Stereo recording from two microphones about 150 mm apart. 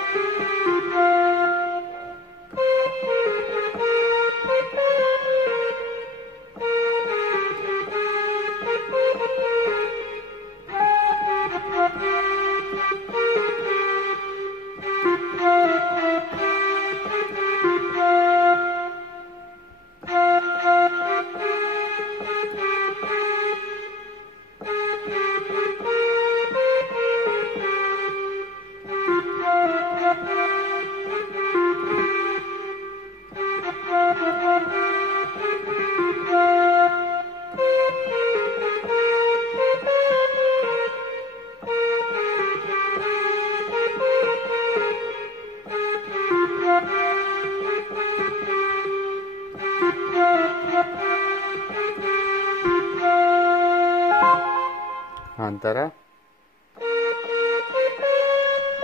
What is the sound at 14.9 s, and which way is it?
Music, 20° right (ahead or behind).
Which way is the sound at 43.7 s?
20° right (ahead or behind).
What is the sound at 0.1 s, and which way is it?
Music, 20° right (ahead or behind).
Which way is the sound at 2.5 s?
20° right (ahead or behind).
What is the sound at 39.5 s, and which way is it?
Music, 20° right (ahead or behind).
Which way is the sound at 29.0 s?
20° right (ahead or behind).